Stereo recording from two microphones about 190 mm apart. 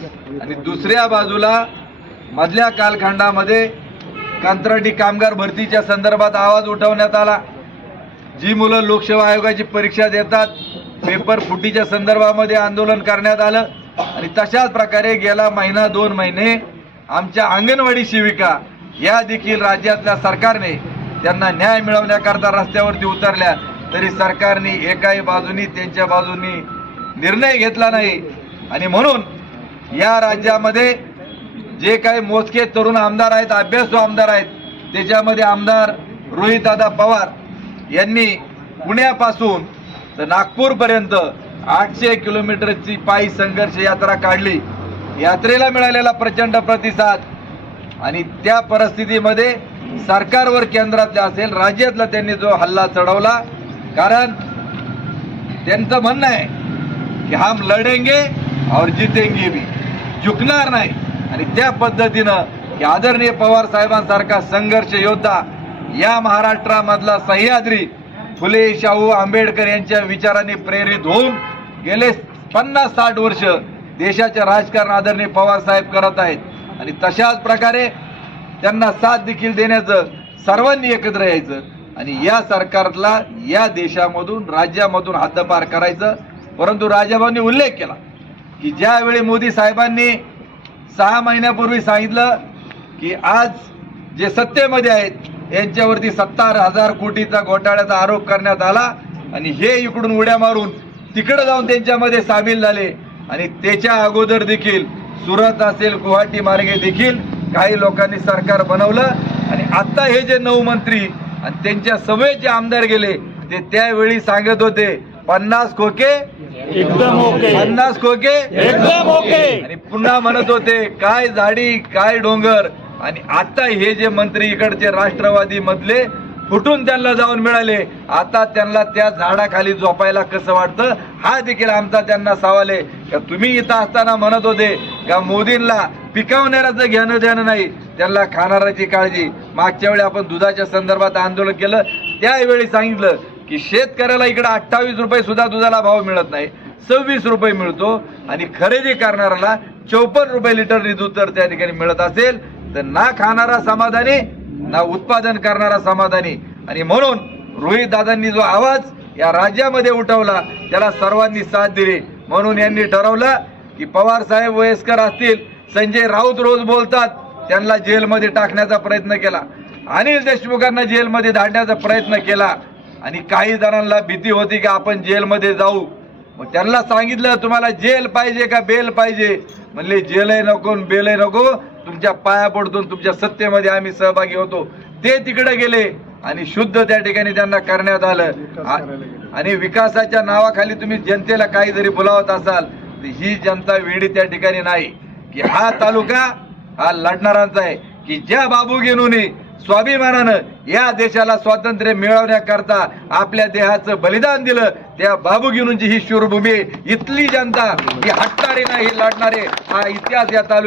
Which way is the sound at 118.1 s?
5° left (ahead or behind).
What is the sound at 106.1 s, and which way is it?
A man's voice, 20° left (ahead or behind).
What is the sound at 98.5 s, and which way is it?
A man's voice, 15° left (ahead or behind).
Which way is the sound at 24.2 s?
15° left (ahead or behind).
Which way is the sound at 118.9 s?
25° left (ahead or behind).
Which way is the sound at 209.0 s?
35° right (ahead or behind).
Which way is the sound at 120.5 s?
5° left (ahead or behind).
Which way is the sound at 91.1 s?
20° left (ahead or behind).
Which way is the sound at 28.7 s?
15° left (ahead or behind).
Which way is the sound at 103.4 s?
Centre (ahead or behind).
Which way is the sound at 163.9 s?
5° left (ahead or behind).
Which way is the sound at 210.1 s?
Centre (ahead or behind).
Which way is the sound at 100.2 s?
20° left (ahead or behind).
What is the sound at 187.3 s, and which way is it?
A man's voice, centre (ahead or behind).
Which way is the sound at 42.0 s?
20° left (ahead or behind).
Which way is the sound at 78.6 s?
20° left (ahead or behind).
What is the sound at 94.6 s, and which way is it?
A man's voice, 20° left (ahead or behind).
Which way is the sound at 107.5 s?
15° left (ahead or behind).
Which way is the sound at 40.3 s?
Centre (ahead or behind).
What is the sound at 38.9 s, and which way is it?
A man's voice, 15° left (ahead or behind).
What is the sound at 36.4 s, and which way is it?
A man's voice, 15° left (ahead or behind).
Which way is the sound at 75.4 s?
Centre (ahead or behind).